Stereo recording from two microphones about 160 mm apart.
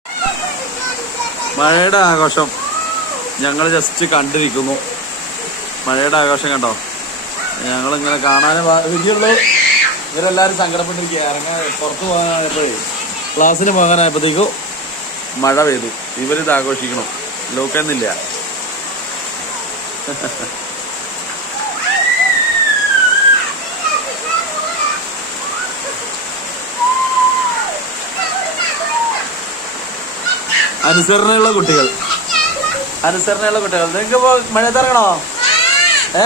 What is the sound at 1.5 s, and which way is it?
Speech, 30° left (ahead or behind).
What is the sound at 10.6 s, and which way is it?
Speech, 30° left (ahead or behind).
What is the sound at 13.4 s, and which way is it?
Speech, 55° left (ahead or behind).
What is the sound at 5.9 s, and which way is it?
Speech, 30° left (ahead or behind).